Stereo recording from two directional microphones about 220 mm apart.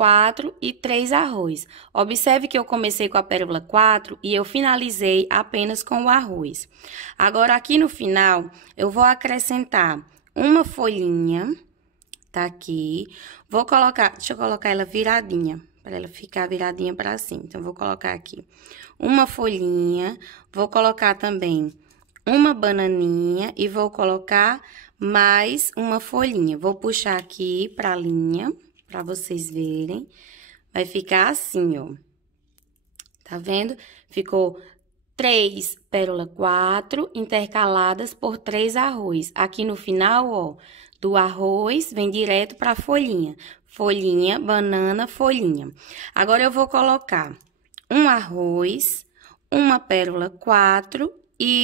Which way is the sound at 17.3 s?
40° right (ahead or behind).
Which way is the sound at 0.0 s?
30° right (ahead or behind).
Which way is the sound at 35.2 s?
25° right (ahead or behind).